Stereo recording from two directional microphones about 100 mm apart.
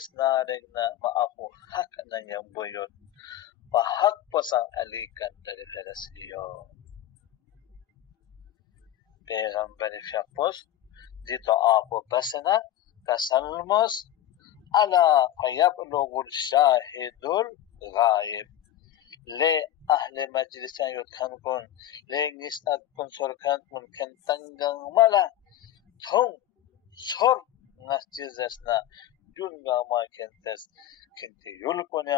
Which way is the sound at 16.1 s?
45° left (ahead or behind).